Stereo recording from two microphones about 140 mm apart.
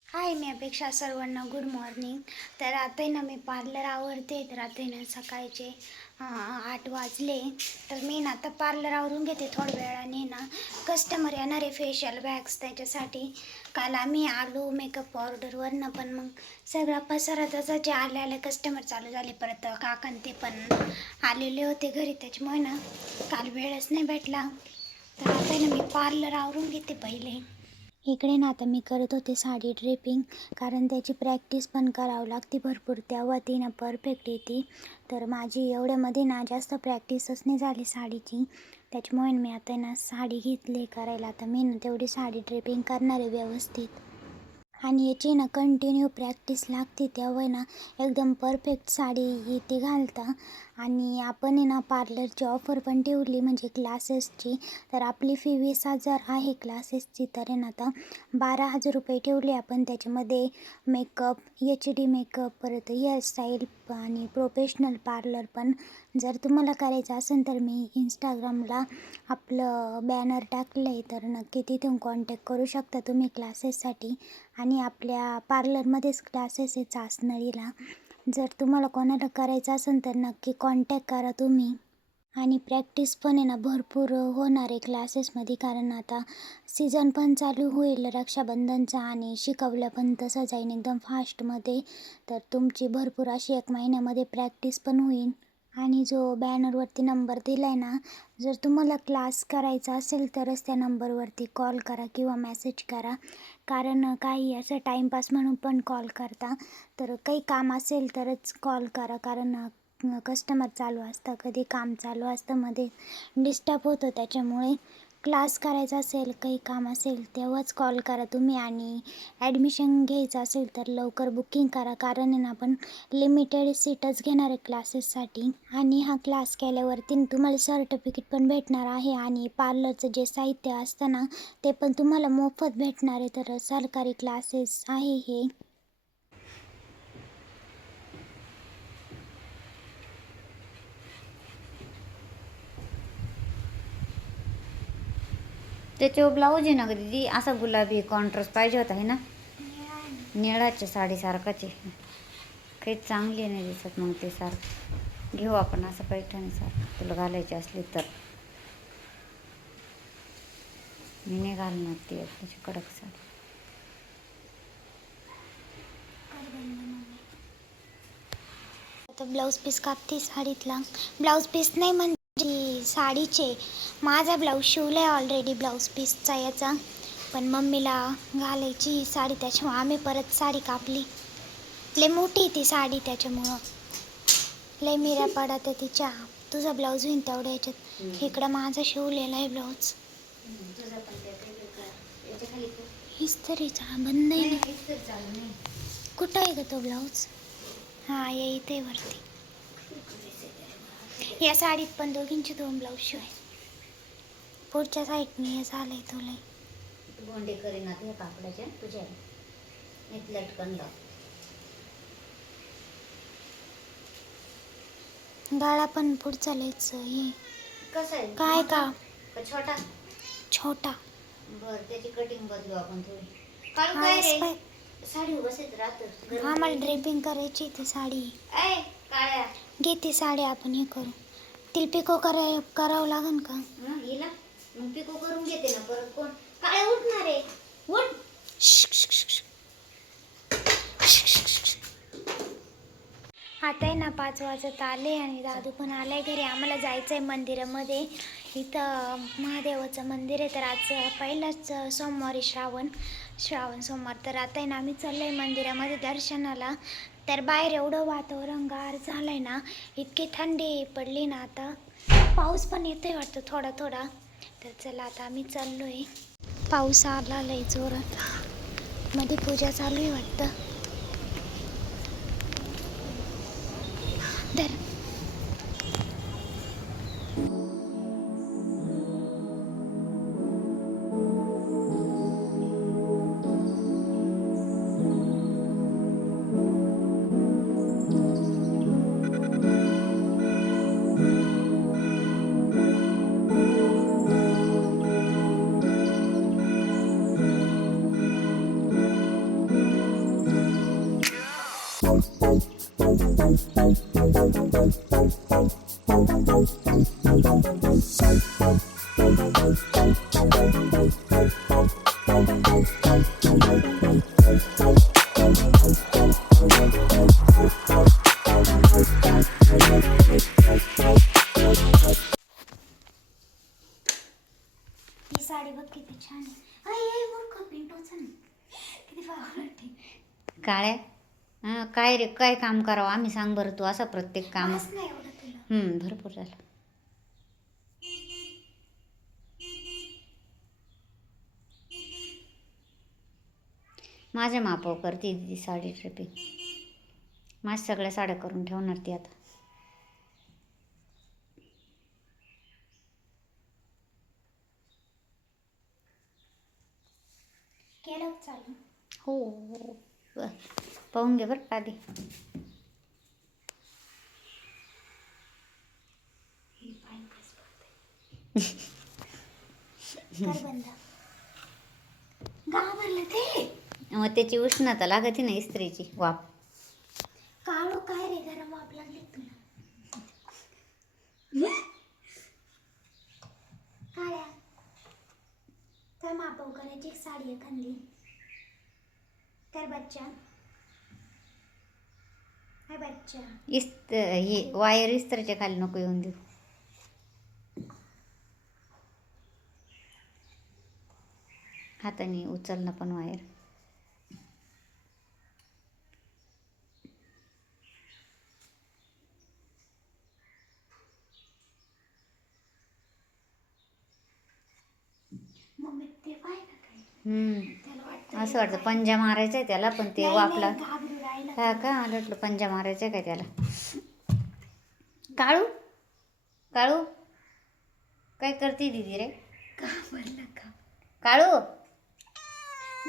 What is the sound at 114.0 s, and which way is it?
A child's voice, 35° right (ahead or behind).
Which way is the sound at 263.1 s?
Centre (ahead or behind).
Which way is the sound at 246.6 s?
10° left (ahead or behind).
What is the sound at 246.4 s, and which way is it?
A woman's voice, centre (ahead or behind).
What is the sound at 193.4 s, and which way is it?
A child's voice, 15° left (ahead or behind).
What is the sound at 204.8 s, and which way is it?
A child's voice, 10° left (ahead or behind).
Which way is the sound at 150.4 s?
25° left (ahead or behind).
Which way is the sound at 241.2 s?
25° left (ahead or behind).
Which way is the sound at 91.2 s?
25° right (ahead or behind).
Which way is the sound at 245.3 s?
25° right (ahead or behind).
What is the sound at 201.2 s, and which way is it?
A child's voice, 10° left (ahead or behind).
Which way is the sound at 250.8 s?
5° left (ahead or behind).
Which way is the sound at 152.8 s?
10° left (ahead or behind).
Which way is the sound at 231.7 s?
20° left (ahead or behind).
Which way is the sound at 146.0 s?
5° right (ahead or behind).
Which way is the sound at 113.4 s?
30° right (ahead or behind).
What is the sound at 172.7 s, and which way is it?
A child's voice, 20° left (ahead or behind).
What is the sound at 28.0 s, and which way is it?
A woman's voice, 40° right (ahead or behind).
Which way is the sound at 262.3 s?
20° left (ahead or behind).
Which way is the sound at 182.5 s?
20° left (ahead or behind).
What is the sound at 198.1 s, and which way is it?
Speech, 5° left (ahead or behind).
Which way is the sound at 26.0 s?
Centre (ahead or behind).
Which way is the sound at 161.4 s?
10° left (ahead or behind).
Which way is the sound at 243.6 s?
10° left (ahead or behind).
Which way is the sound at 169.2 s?
10° left (ahead or behind).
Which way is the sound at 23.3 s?
Centre (ahead or behind).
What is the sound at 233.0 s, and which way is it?
Speech, 20° left (ahead or behind).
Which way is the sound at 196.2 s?
25° left (ahead or behind).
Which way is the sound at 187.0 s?
20° left (ahead or behind).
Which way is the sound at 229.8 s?
15° left (ahead or behind).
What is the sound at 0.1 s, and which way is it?
A child's voice, centre (ahead or behind).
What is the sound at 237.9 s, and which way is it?
Speech, 30° left (ahead or behind).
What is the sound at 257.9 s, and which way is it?
Speech, 15° left (ahead or behind).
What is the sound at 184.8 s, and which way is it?
A child's voice, 20° left (ahead or behind).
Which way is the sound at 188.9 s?
Centre (ahead or behind).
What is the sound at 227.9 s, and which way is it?
Child singing, 15° left (ahead or behind).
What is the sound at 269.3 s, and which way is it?
Speech, 25° left (ahead or behind).